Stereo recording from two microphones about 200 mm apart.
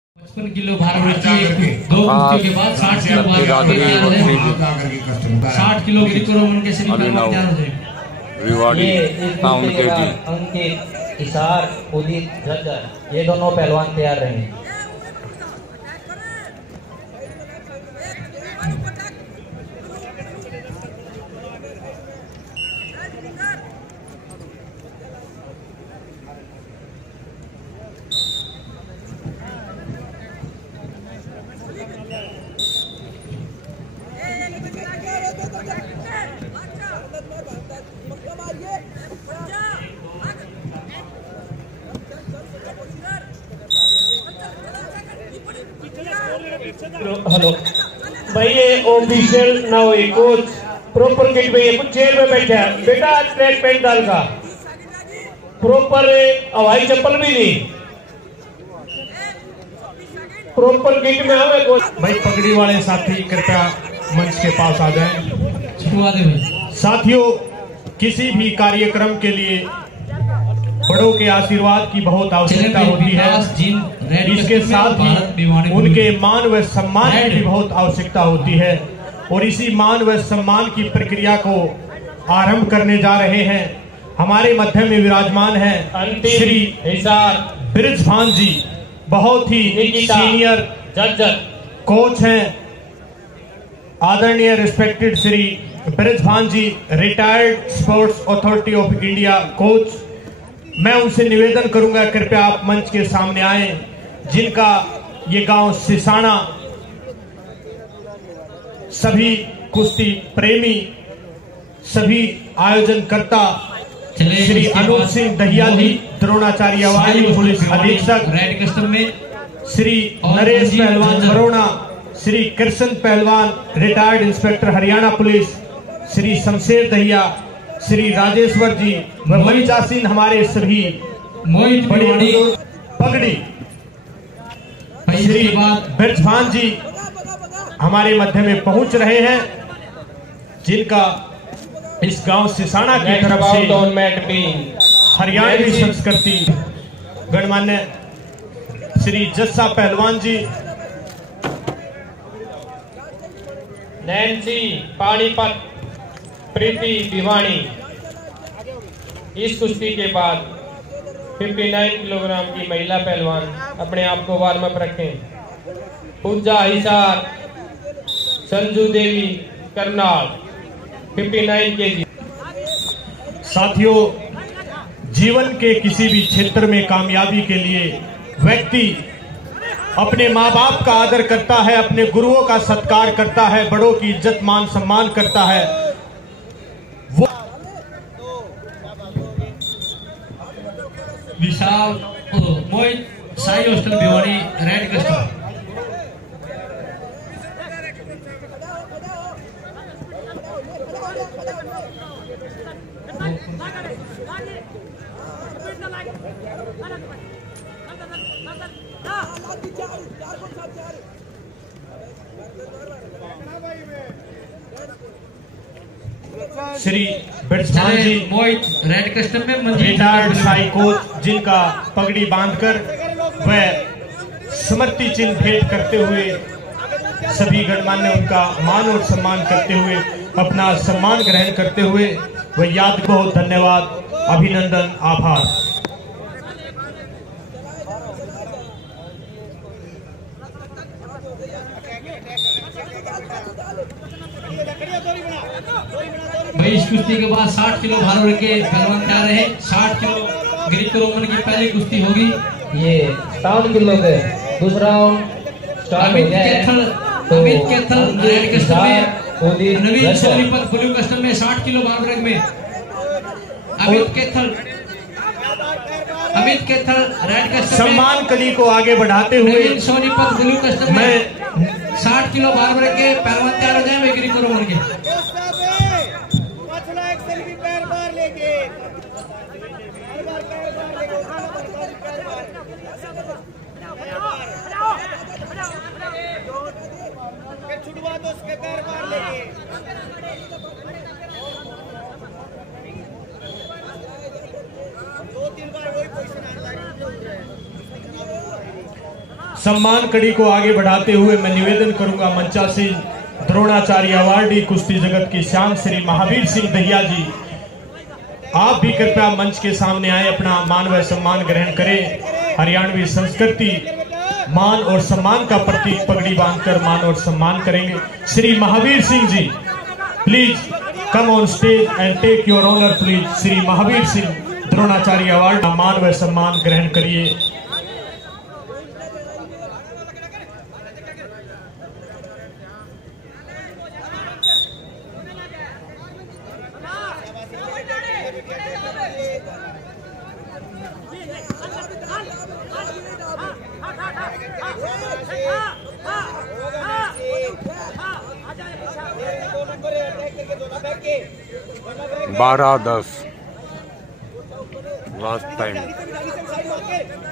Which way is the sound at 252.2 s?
50° right (ahead or behind).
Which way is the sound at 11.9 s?
10° left (ahead or behind).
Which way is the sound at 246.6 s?
50° left (ahead or behind).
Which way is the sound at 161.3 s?
5° left (ahead or behind).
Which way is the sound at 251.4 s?
50° left (ahead or behind).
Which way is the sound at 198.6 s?
25° right (ahead or behind).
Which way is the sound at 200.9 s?
25° right (ahead or behind).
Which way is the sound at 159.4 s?
Centre (ahead or behind).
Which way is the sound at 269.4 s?
50° left (ahead or behind).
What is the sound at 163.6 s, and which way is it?
A man's voice, 5° left (ahead or behind).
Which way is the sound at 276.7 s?
40° right (ahead or behind).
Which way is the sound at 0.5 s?
50° left (ahead or behind).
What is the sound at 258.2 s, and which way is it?
A man's voice, 50° left (ahead or behind).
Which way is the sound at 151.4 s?
25° right (ahead or behind).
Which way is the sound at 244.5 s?
40° right (ahead or behind).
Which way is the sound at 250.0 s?
50° right (ahead or behind).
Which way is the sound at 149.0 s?
Centre (ahead or behind).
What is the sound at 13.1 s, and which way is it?
A man's voice, 10° left (ahead or behind).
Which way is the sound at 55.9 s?
5° left (ahead or behind).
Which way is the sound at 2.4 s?
50° left (ahead or behind).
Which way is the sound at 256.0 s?
50° left (ahead or behind).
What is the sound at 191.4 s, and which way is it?
Speech, 50° left (ahead or behind).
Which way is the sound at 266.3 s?
55° left (ahead or behind).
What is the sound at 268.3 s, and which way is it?
A man's voice, 5° left (ahead or behind).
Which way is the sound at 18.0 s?
55° right (ahead or behind).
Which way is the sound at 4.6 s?
50° left (ahead or behind).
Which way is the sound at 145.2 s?
5° left (ahead or behind).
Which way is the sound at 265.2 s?
45° right (ahead or behind).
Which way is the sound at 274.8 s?
50° right (ahead or behind).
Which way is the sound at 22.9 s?
55° right (ahead or behind).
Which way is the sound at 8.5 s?
30° left (ahead or behind).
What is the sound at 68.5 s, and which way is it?
A man's voice, 5° left (ahead or behind).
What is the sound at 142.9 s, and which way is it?
A man's voice, centre (ahead or behind).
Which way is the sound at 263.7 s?
50° left (ahead or behind).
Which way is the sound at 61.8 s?
55° right (ahead or behind).